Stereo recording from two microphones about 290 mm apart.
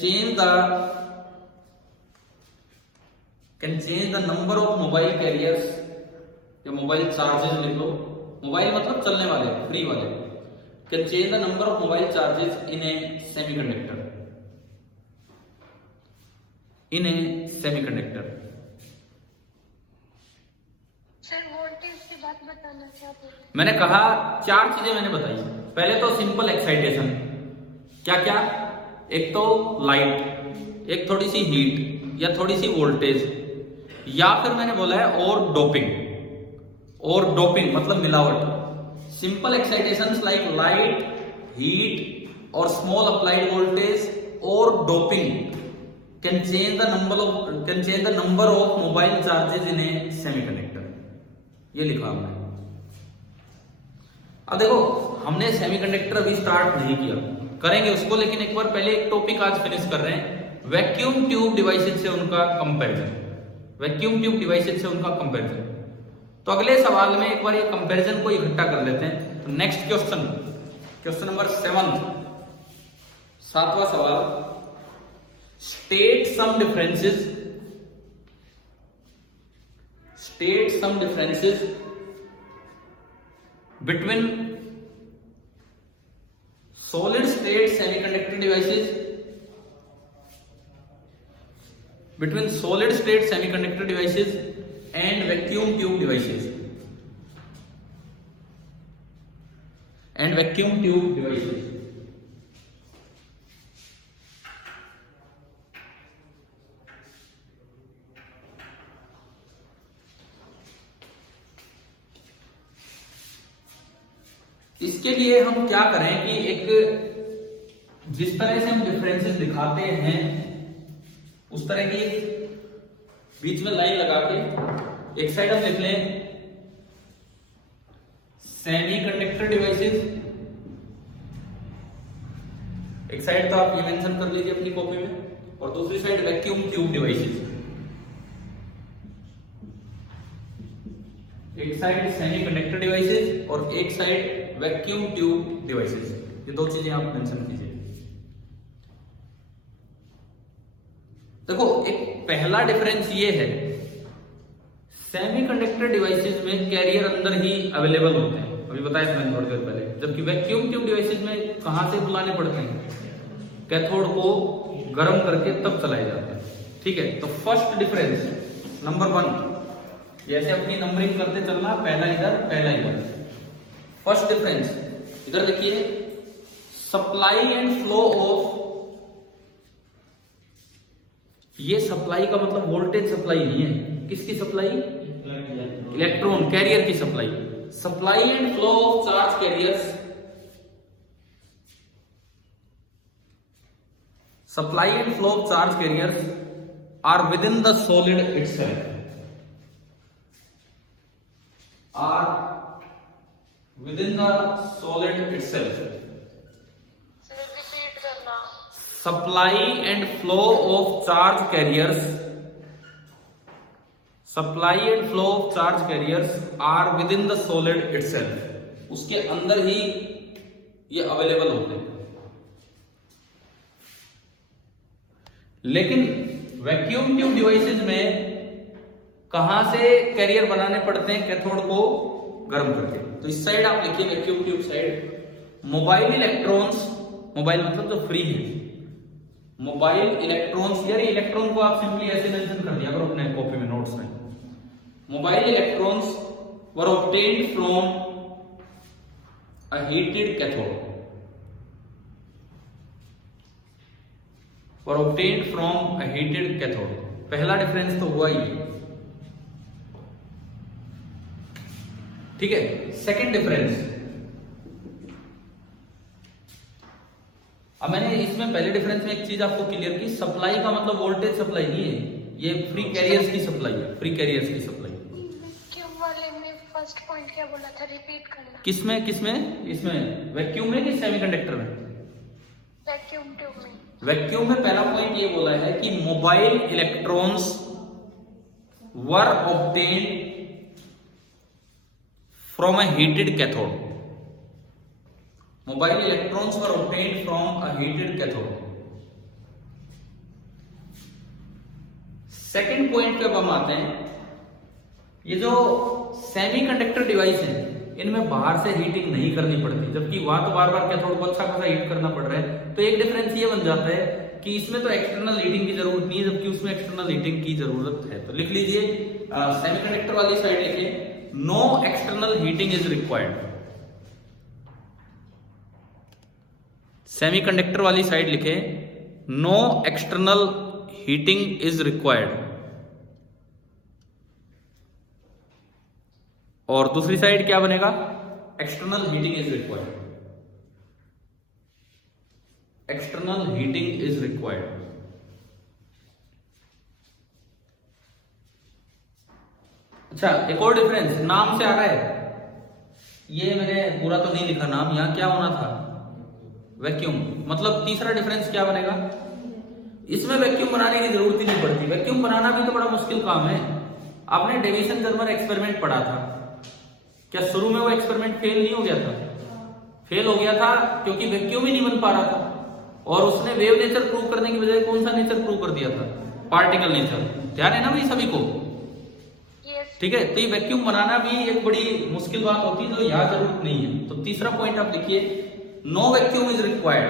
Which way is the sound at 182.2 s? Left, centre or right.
Centre.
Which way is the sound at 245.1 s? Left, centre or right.
Centre.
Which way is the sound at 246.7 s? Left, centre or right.
Centre.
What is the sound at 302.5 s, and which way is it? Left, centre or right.
A man's voice, centre.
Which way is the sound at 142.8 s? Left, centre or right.
Centre.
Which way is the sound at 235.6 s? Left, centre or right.
Centre.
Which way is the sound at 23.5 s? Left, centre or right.
Centre.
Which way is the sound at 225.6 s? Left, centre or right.
Centre.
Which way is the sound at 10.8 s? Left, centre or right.
Centre.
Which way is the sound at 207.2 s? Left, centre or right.
Centre.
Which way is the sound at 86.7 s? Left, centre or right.
Centre.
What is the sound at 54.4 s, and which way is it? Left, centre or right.
A man's voice, centre.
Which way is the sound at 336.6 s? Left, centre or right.
Centre.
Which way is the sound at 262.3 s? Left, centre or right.
Centre.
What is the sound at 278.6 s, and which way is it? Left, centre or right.
A man's voice, centre.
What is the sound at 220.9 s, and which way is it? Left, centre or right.
A man's voice, centre.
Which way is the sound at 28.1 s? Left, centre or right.
Centre.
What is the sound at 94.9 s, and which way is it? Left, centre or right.
A man's voice, centre.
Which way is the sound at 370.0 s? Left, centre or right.
Centre.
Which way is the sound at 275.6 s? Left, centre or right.
Centre.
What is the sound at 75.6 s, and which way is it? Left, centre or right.
A man's voice, centre.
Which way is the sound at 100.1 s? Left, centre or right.
Centre.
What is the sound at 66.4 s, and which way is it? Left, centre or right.
A man's voice, centre.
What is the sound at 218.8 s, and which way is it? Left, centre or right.
A man's voice, centre.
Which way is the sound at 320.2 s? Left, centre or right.
Centre.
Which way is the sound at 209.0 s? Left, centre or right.
Centre.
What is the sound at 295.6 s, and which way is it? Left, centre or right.
Speech, centre.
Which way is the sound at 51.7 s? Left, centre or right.
Centre.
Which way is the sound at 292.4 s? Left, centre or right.
Centre.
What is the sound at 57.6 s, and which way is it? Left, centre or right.
A man's voice, centre.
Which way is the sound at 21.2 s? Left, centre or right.
Centre.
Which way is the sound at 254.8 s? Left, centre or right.
Centre.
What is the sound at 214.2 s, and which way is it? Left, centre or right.
A man's voice, centre.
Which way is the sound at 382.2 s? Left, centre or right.
Centre.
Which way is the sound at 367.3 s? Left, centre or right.
Centre.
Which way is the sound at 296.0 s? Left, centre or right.
Centre.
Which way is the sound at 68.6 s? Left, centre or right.
Centre.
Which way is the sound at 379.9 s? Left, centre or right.
Centre.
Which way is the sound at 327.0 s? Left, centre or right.
Centre.